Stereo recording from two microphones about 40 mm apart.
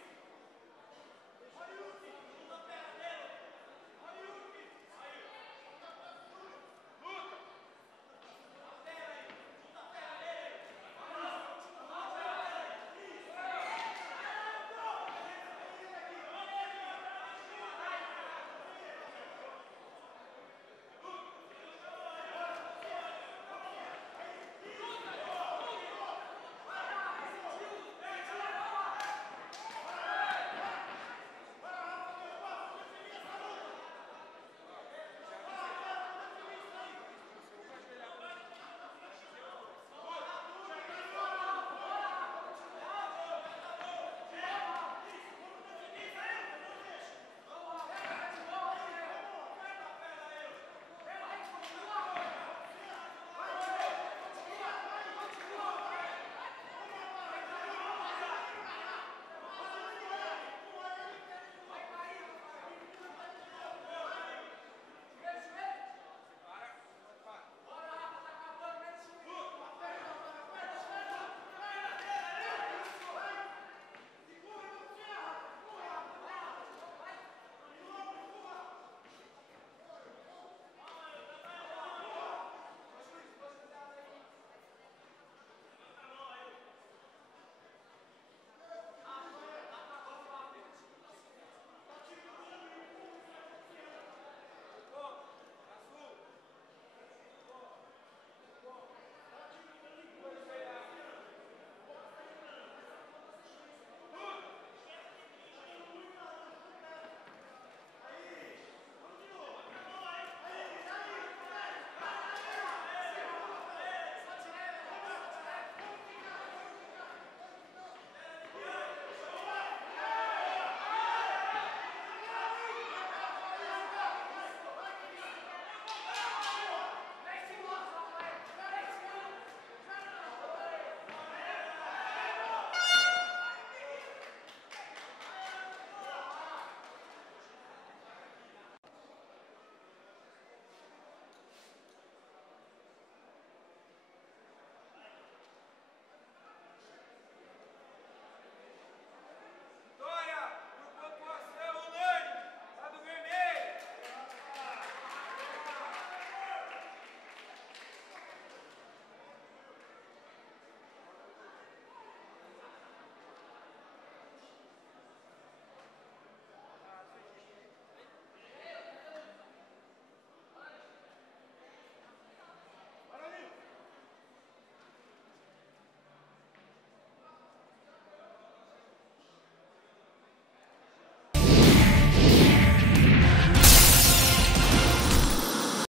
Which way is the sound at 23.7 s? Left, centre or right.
Centre.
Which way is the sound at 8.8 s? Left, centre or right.
Centre.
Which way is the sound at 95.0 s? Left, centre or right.
Centre.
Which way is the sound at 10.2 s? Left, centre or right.
Centre.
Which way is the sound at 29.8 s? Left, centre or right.
Centre.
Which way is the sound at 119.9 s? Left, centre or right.
Centre.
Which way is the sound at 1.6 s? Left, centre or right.
Centre.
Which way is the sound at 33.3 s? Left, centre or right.
Centre.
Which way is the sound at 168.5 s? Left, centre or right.
Centre.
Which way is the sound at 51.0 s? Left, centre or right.
Centre.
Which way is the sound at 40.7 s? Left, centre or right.
Centre.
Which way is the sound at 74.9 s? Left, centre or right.
Centre.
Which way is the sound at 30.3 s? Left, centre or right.
Centre.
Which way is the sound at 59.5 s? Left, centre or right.
Centre.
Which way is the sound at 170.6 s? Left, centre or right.
Centre.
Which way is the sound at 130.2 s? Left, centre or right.
Centre.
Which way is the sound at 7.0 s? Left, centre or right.
Centre.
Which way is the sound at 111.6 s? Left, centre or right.
Centre.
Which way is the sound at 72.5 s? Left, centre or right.
Centre.